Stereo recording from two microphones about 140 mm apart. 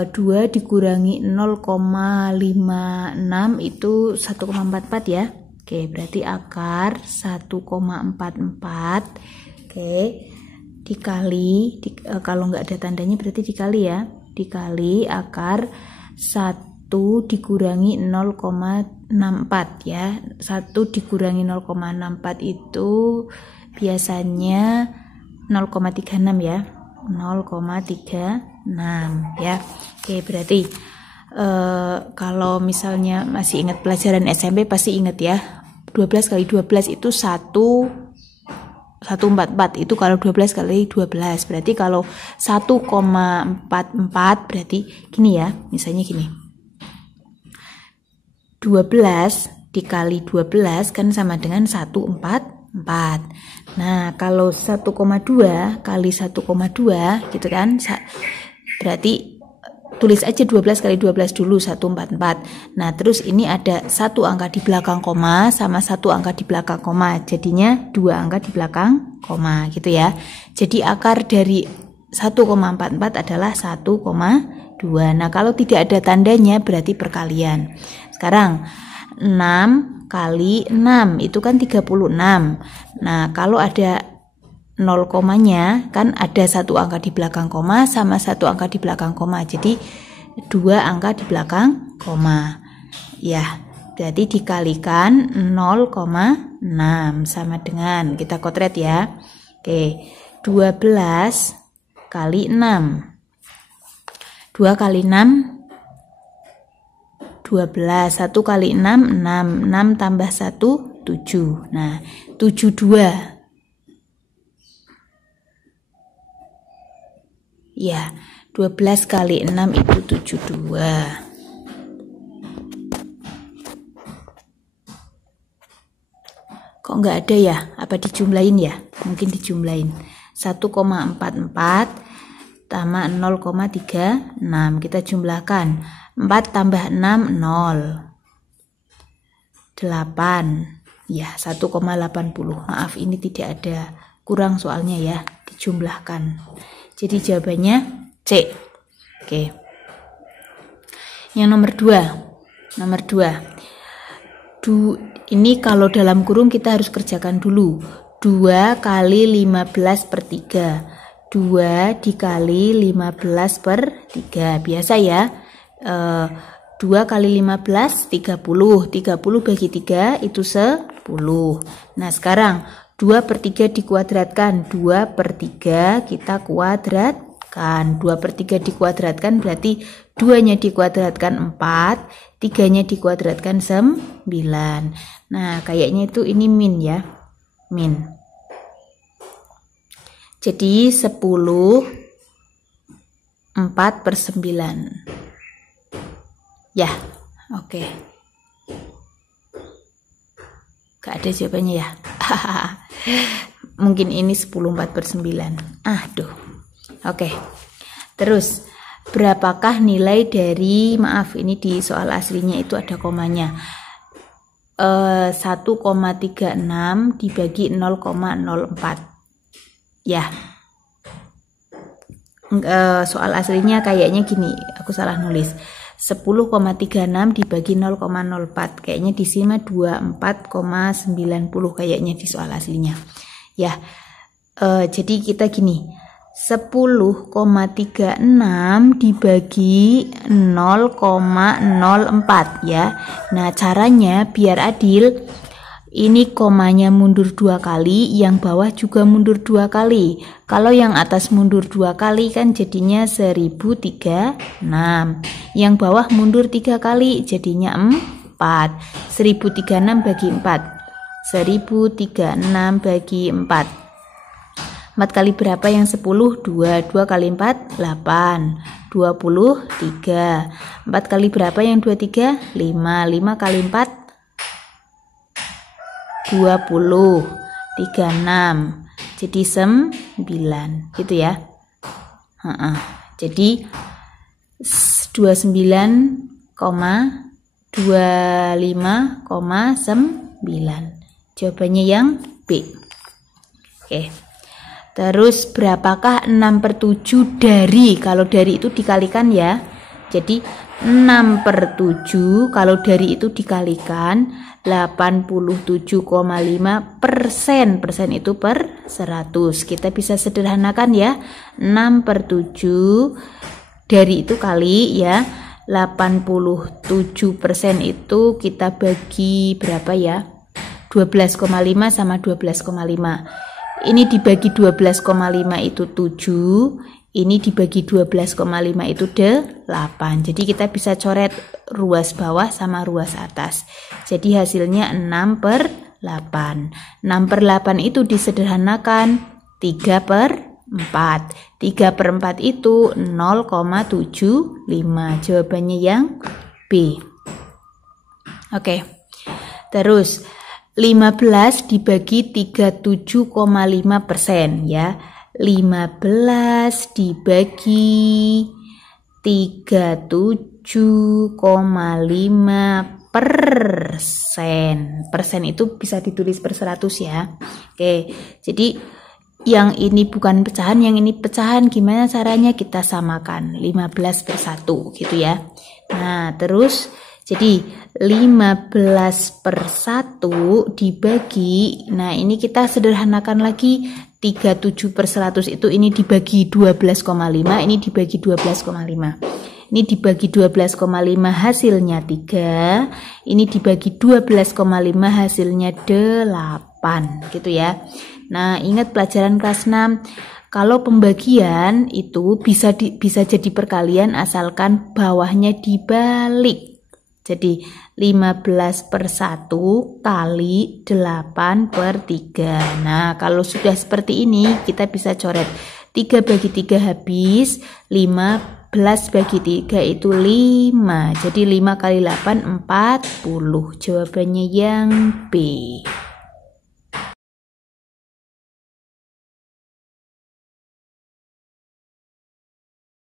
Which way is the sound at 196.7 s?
10° left (ahead or behind).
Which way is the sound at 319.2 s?
Centre (ahead or behind).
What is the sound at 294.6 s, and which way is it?
A woman's voice, 5° left (ahead or behind).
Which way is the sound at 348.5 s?
Centre (ahead or behind).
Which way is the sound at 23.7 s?
5° right (ahead or behind).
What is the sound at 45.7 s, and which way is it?
Speech, centre (ahead or behind).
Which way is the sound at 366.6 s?
5° right (ahead or behind).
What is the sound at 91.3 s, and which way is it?
A woman's voice, centre (ahead or behind).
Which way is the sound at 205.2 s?
10° left (ahead or behind).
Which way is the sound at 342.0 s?
Centre (ahead or behind).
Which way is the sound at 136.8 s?
Centre (ahead or behind).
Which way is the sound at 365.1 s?
5° left (ahead or behind).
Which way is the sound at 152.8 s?
5° left (ahead or behind).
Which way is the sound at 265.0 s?
Centre (ahead or behind).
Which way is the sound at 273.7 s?
Centre (ahead or behind).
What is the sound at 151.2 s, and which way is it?
Speech, 10° left (ahead or behind).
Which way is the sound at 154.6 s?
Centre (ahead or behind).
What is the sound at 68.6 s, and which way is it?
A woman's voice, 5° left (ahead or behind).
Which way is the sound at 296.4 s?
5° left (ahead or behind).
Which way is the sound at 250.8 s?
5° left (ahead or behind).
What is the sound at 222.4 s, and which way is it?
Speech, centre (ahead or behind).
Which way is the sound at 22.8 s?
5° right (ahead or behind).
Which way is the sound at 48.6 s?
10° right (ahead or behind).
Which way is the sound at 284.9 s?
Centre (ahead or behind).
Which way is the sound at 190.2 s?
5° left (ahead or behind).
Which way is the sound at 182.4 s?
5° left (ahead or behind).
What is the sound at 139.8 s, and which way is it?
A woman's voice, centre (ahead or behind).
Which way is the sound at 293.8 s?
5° left (ahead or behind).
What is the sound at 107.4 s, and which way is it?
A woman's voice, centre (ahead or behind).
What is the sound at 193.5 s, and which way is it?
Speech, centre (ahead or behind).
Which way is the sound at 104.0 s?
5° right (ahead or behind).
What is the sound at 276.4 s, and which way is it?
Speech, centre (ahead or behind).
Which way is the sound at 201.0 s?
10° left (ahead or behind).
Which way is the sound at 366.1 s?
15° right (ahead or behind).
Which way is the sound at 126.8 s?
Centre (ahead or behind).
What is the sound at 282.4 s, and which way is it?
Speech, 5° right (ahead or behind).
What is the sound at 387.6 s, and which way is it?
Speech, 5° left (ahead or behind).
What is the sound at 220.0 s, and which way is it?
Speech, 10° left (ahead or behind).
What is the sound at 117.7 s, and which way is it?
A woman's voice, 5° left (ahead or behind).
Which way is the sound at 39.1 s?
5° right (ahead or behind).